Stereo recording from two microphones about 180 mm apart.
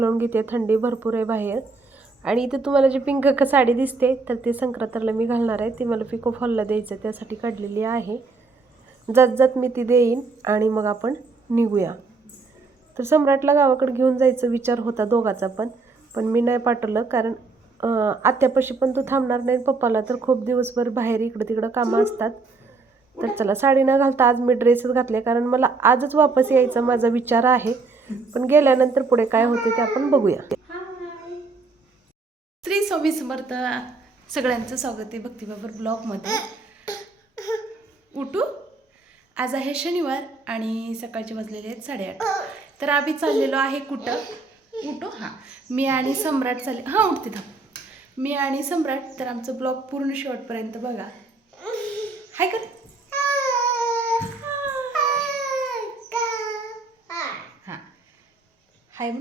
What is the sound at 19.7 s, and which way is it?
A woman's voice, 15° right (ahead or behind).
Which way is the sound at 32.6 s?
Centre (ahead or behind).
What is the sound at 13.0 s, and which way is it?
A woman's voice, 15° right (ahead or behind).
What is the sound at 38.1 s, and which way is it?
Speech, 10° right (ahead or behind).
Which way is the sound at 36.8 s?
20° left (ahead or behind).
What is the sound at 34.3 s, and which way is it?
A woman's voice, 5° right (ahead or behind).